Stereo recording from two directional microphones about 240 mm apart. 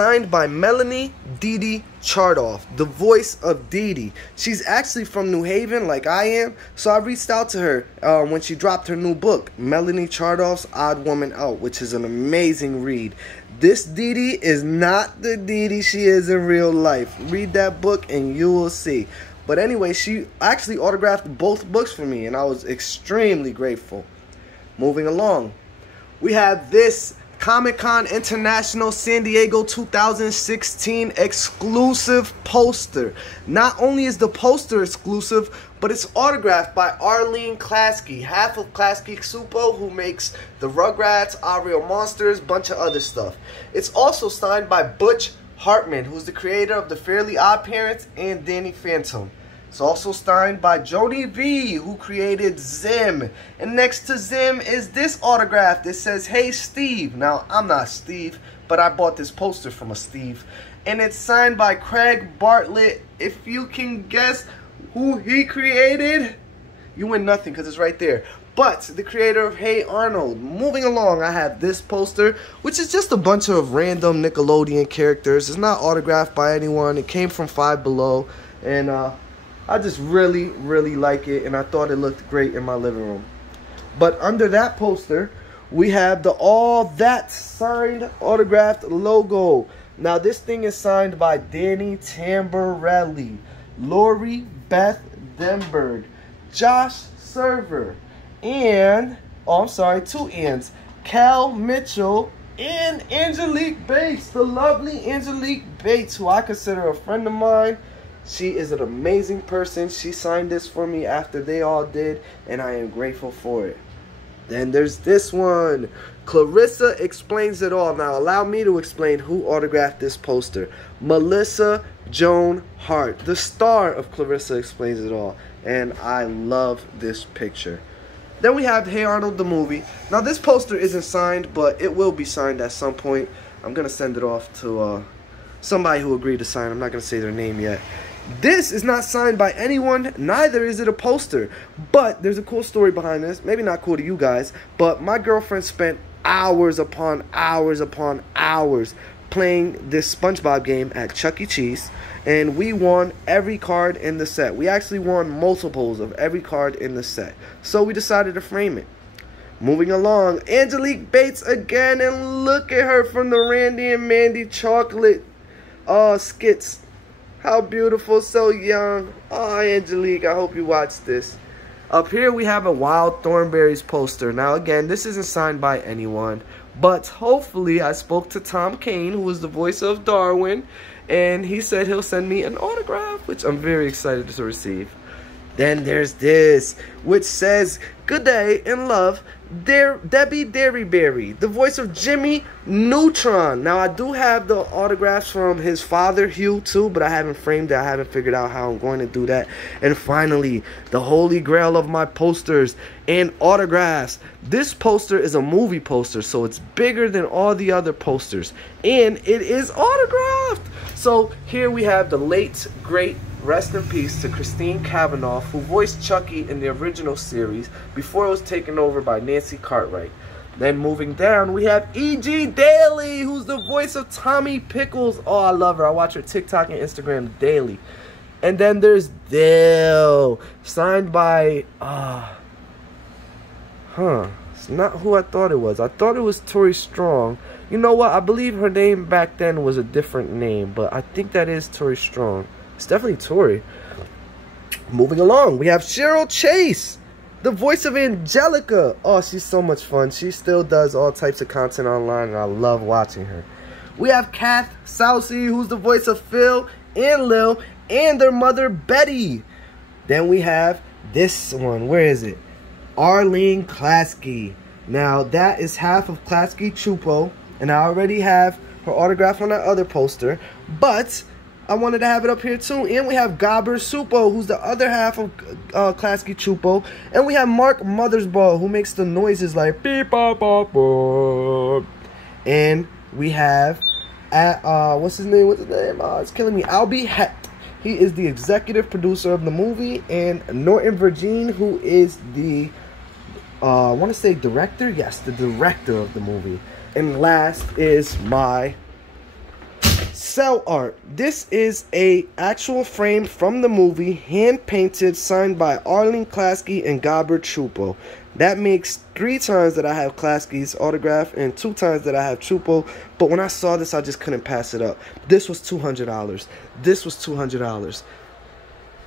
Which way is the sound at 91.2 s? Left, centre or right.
Centre.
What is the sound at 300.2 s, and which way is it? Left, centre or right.
Speech, centre.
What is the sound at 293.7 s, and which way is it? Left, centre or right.
Speech, left.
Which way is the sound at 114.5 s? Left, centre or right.
Centre.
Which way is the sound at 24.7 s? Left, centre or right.
Centre.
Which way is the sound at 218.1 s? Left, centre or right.
Centre.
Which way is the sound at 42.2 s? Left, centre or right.
Centre.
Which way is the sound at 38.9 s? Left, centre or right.
Centre.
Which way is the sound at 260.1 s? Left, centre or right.
Centre.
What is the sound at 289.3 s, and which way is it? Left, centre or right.
Speech, centre.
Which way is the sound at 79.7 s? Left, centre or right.
Centre.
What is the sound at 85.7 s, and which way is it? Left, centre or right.
Speech, centre.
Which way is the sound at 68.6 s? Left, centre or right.
Centre.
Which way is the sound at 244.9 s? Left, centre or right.
Centre.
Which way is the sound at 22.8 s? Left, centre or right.
Centre.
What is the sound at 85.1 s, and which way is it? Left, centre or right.
Speech, centre.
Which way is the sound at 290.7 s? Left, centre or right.
Centre.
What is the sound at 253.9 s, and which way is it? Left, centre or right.
Speech, centre.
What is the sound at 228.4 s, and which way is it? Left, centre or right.
Speech, centre.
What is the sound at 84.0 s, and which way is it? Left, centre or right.
Speech, centre.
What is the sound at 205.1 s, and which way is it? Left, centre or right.
A man's voice, centre.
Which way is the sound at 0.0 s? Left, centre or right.
Centre.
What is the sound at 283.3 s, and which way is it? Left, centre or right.
A woman's voice, centre.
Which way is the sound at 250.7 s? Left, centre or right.
Centre.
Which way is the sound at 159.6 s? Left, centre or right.
Centre.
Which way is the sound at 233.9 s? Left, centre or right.
Centre.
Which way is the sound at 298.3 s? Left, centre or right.
Centre.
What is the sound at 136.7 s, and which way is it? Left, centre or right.
A man's voice, centre.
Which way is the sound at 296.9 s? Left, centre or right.
Centre.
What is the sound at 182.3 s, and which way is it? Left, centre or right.
A man's voice, centre.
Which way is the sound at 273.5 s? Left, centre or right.
Centre.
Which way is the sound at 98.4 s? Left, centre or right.
Centre.